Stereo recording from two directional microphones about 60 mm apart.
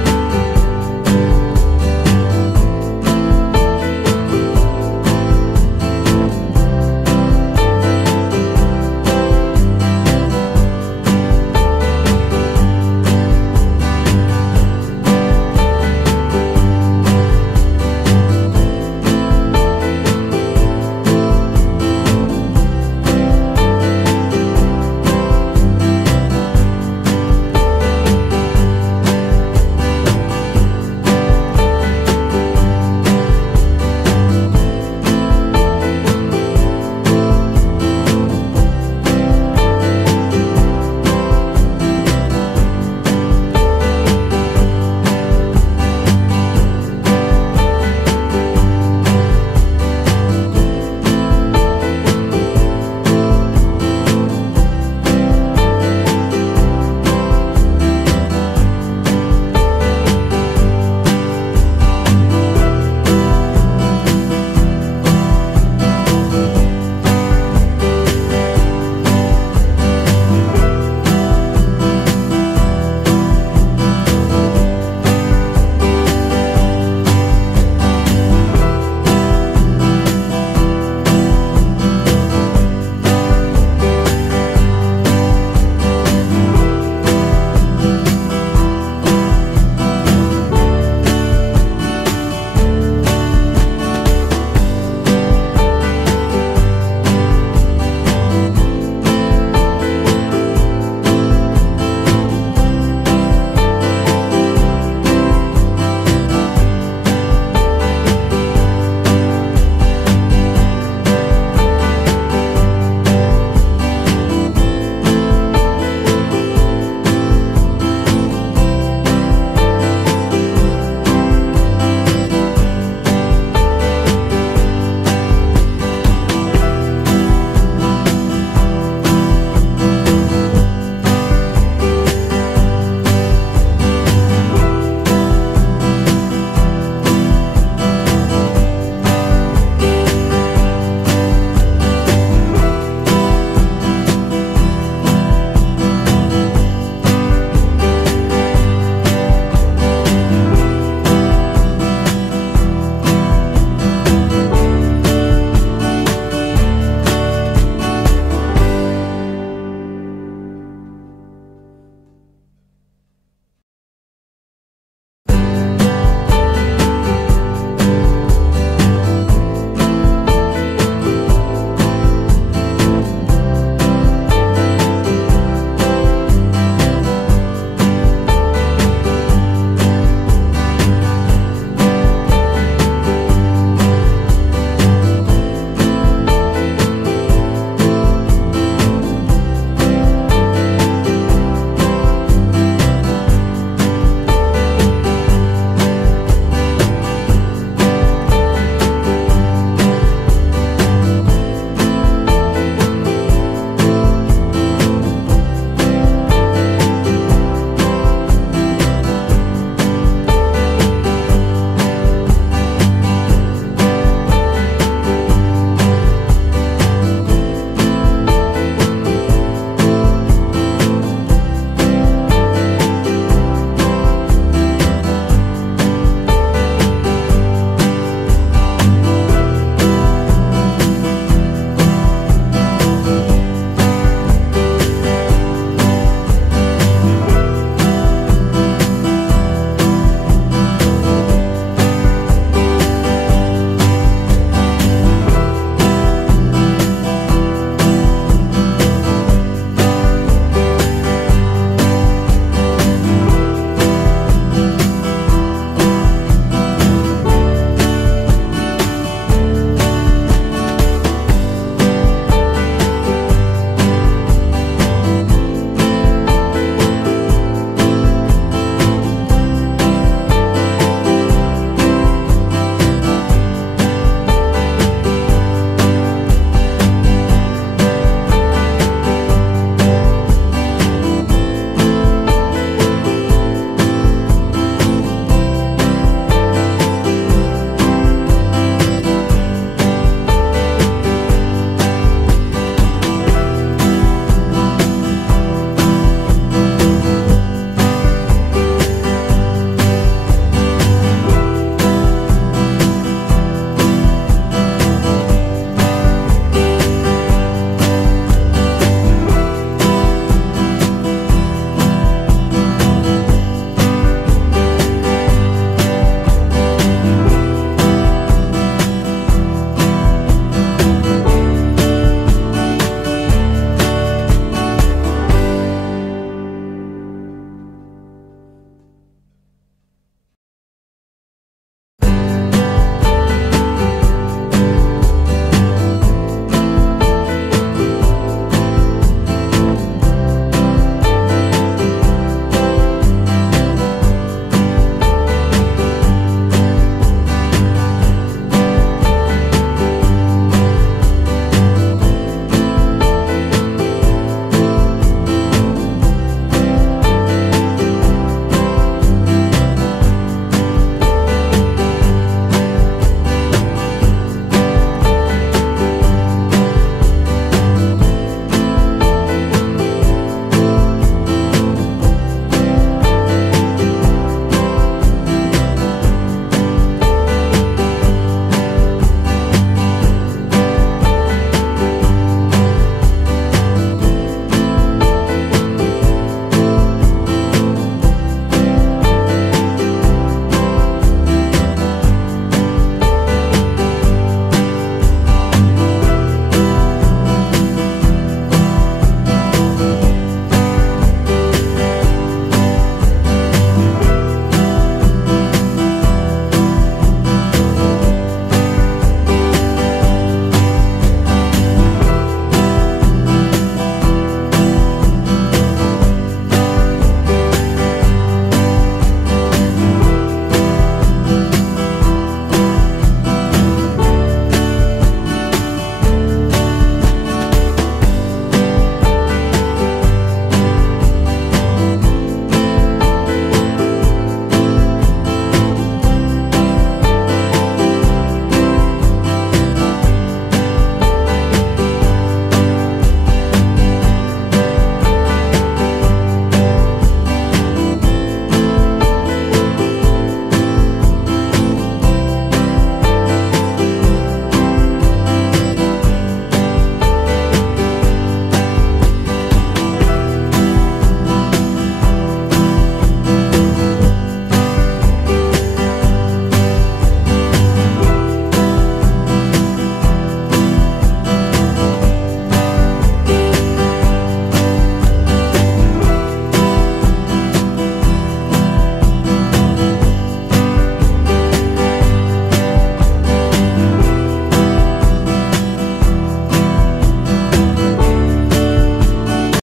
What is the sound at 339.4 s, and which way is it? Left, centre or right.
Music, centre.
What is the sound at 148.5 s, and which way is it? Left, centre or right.
Music, centre.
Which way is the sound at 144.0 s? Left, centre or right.
Centre.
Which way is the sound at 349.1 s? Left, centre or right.
Centre.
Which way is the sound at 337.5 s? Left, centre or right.
Centre.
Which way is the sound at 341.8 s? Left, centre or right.
Centre.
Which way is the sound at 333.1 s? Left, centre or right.
Centre.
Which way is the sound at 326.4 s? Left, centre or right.
Centre.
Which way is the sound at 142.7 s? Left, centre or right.
Centre.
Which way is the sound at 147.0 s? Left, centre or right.
Centre.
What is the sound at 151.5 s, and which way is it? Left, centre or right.
Music, centre.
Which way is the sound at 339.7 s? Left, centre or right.
Centre.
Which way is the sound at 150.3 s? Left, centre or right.
Centre.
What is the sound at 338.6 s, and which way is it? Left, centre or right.
Music, centre.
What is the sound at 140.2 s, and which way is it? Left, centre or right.
Music, right.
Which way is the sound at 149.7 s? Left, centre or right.
Centre.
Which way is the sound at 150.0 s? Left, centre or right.
Centre.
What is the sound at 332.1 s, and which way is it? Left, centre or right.
Music, centre.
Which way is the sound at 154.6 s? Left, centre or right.
Centre.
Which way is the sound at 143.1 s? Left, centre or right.
Centre.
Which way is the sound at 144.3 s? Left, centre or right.
Right.